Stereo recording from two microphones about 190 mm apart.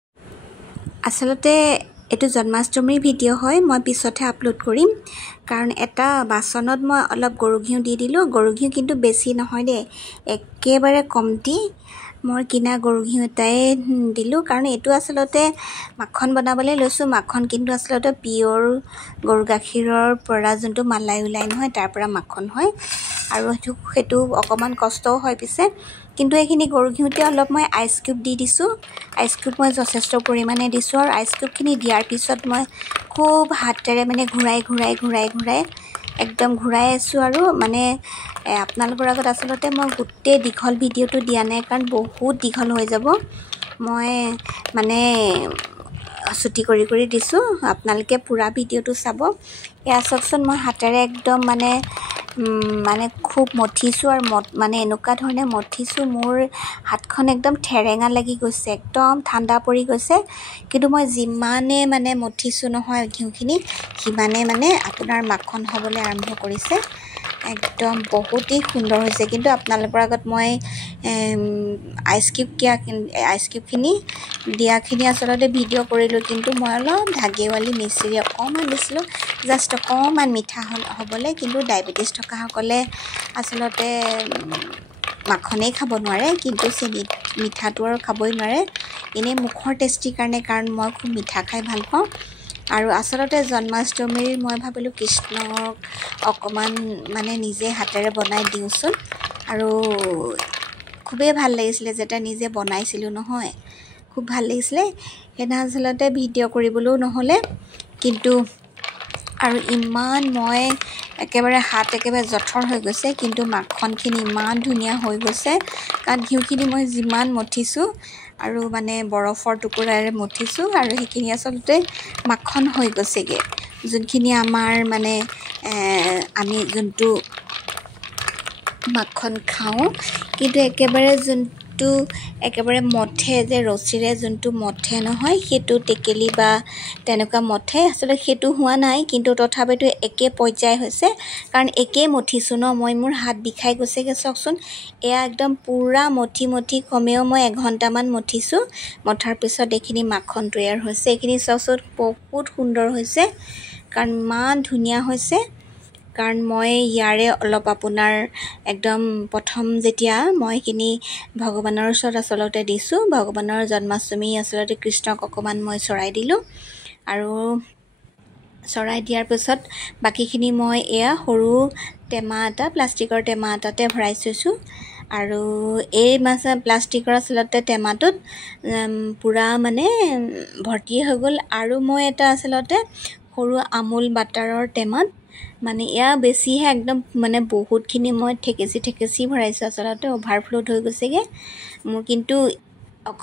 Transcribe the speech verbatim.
আসলতে এটো জন্মাষ্টমীৰ ভিডিও হয় মই পিছতে আপলোড কৰিম কাৰণ এটা বাসনত মই অলপ গৰু ঘিউ দি দিলো গৰু ঘিউ কিন্তু বেছি নহয় দে একেবাৰে কমটি মই কিনা গৰু ঘিউ এটাই দিলো কাৰণ এটো আসলতে মাখন বনাবলৈ লৈছো মাখন কিন্তু আসলতে পিওর গৰু গাখীৰৰ পৰা যোনটো মালাই উলাই নহয় তাৰ পৰা মাখন হয় আৰু হেতু হেতু অকমান কষ্টও হয় পিছে কিন্তু এখিনি গৰু ঘিউতে অলপ মই আইস কিউব দি দিছো আইস কিউব মই যথেষ্ট পৰিমাণে দিছো আৰু আইস কিউব খিনি দিয়াৰ পিছত মই খুব হাতেৰে মানে ঘুৰাই ঘুৰাই ঘুৰাই ঘুৰাই একদম ঘুৰাই আছো আৰু মানে আপোনালোকৰ আগত আসলতে মই গুটে দীঘল ভিডিওটো দিয়া নাই কাৰণ বহুত দীঘল হৈ যাব মই মানে ছুটি কৰি কৰি দিছো আপোনালোকে পুৰা ভিডিওটো চাব এয়া সকচন মই হাতেৰে একদম মানে মানে খুব মঠিছো আৰু মানে এনেকা ধৰণে মঠিছো মোৰ হাতখন একদম ঠেৰেঙা লাগি গৈছে একদম ঠাণ্ডা পৰি গৈছে কিন্তু মই জিমানে মানে মঠিছো নহয় ঘিউখিনি হিমানে মানে আপোনাৰ মাখন হ'বলৈ আৰম্ভ কৰিছে একদম বহুতই সুন্দৰ হৈছে কিন্তু আপোনালোকৰ আগত মই আইস কিউব কিয়া আইস কিউব খিনি দিয়াখিনি আসলতে ভিডিও কৰিলো কিন্তু মই অলপ ধাগেৱালি মিশ্ৰি অকমান দিছিলো জাস্ট অকমান মিঠা হ'বলৈ কিন্তু ডায়াবেটিস থকা সকলে আসলতে মাখনে খাব নোৱাৰে কিন্তু চেনি মিঠাটো আৰু খাবই নোৱাৰে এনে মুখৰ টেষ্টি কাৰণে কাৰণ মই খুব মিঠা খাই ভাল পাওঁ আৰু আসলতে জন্মাষ্টমীৰ মই ভাবিলো কৃষ্ণক অকমান মানে নিজে হাতেৰে বনাই দিউছুন আৰু খুবেই ভাল লাগিছিল যেটা নিজে বনাইছিলো নহয় খুব ভাল লাগিছিল এনা আসলতে ভিডিও কৰিবলৈও নহলে কিন্তু আৰু ইমান মই একেবাৰে হাত একেবাৰে জঠৰ হৈ গৈছে কিন্তু মাখনখিনি ইমান ধুনিয়া হৈ গৈছে কাৰণ ঘিউখিনি মই জিমান মঠিছো আৰু মানে বৰফৰ টুকুৰাৰে মঠিছো আৰু হেখিনি আসলতে মাখন হৈ গৈছেগে যোনখিনি আমাৰ মানে আমি যোনটো মাখন খাও কিন্তু একেবাৰে যোনটো একেবাৰে মঠে যে ৰচিৰে যোনটো মঠে নহয় হেতু টেকেলি বা তেনেকা মঠে আসলে হেতু হোৱা নাই কিন্তু তথাপিতো একে পৰ্যায় হৈছে কাৰণ একে মঠিছো ন মই মোৰ হাত বিখাই গৈছেগে সকচোন এয়া একদম পুৰা মঠি মঠি কমেও মই এক ঘণ্টা মান মঠিছো মঠাৰ পিছত দেখিনি মাখন তৈয়াৰ হৈছে এখিনি সকচোন বহুত সুন্দৰ হৈছে কাৰণ মান ধুনিয়া হৈছে কাৰণ মই ইয়াৰে অলপ আপোনাৰ একদম প্ৰথম যেতিয়া মই কিনি ভগৱানৰ ওচৰত আসলতে দিছো ভগৱানৰ জন্মাষ্টমী আসলতে কৃষ্ণক অকমান মই চৰাই দিলো আৰু চৰাই দিয়াৰ পিছত বাকিখিনি মই এয়া সৰু টেমা এটা প্লাষ্টিকৰ টেমা এটাতে ভৰাই থৈছো আৰু এই মাছ প্লাষ্টিকৰ আসলতে টেমাটোত পুৰা মানে ভৰ্তি হৈ গল আৰু মই এটা আসলতে সৰু আমুল বাটাৰৰ টেমাত মানে ইয়া বেছি হে একদম মানে বহুত খিনি মই ঠেকেছি ঠেকেছি ভৰাইছো আসলতে ওভাৰফ্লোড হৈ গৈছেগে মোৰ কিন্তু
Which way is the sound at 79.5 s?
Centre (ahead or behind).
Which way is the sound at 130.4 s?
5° left (ahead or behind).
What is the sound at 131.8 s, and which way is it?
A woman's voice, centre (ahead or behind).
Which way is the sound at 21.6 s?
Centre (ahead or behind).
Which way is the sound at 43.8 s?
5° right (ahead or behind).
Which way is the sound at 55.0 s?
Centre (ahead or behind).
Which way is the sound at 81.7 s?
Centre (ahead or behind).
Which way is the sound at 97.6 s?
5° right (ahead or behind).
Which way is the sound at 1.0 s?
Centre (ahead or behind).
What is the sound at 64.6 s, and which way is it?
Speech, centre (ahead or behind).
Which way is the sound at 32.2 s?
5° right (ahead or behind).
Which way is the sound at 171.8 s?
5° right (ahead or behind).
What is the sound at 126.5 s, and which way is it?
Speech, 15° left (ahead or behind).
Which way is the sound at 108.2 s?
5° right (ahead or behind).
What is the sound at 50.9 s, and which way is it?
A woman's voice, centre (ahead or behind).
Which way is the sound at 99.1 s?
5° right (ahead or behind).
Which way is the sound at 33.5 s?
5° right (ahead or behind).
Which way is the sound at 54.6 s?
15° right (ahead or behind).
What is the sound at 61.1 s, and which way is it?
A woman's voice, 5° left (ahead or behind).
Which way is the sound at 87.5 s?
Centre (ahead or behind).